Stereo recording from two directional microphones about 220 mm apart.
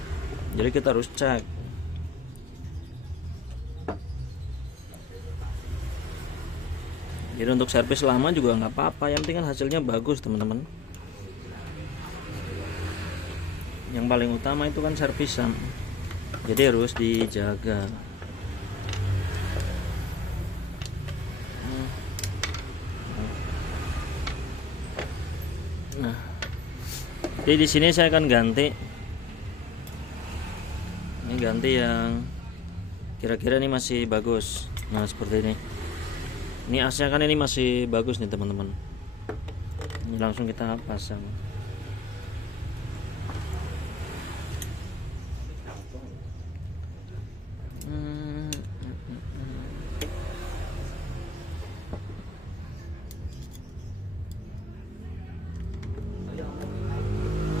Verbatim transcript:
Jadi kita harus cek. Jadi untuk servis lama juga nggak apa-apa, yang penting kan hasilnya bagus teman-teman. Yang paling utama itu kan servisan, jadi harus dijaga. Nah, jadi di sini saya akan ganti. Ini ganti yang kira-kira ini masih bagus. Nah seperti ini. Ini asnya kan ini masih bagus nih teman-teman. Ini langsung kita pasang.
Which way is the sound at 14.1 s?
45° left (ahead or behind).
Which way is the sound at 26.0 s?
45° left (ahead or behind).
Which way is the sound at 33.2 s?
45° left (ahead or behind).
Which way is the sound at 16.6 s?
50° left (ahead or behind).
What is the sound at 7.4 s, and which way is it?
Speech, 50° left (ahead or behind).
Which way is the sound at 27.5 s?
40° left (ahead or behind).